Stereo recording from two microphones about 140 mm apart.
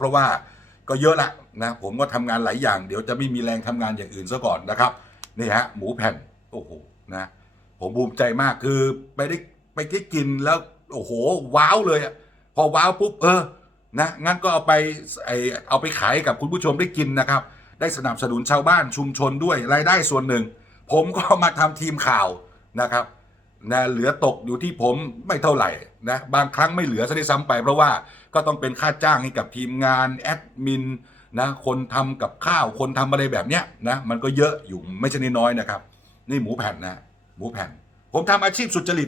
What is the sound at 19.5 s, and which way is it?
Speech, 15° left (ahead or behind).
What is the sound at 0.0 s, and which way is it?
A man's voice, 20° left (ahead or behind).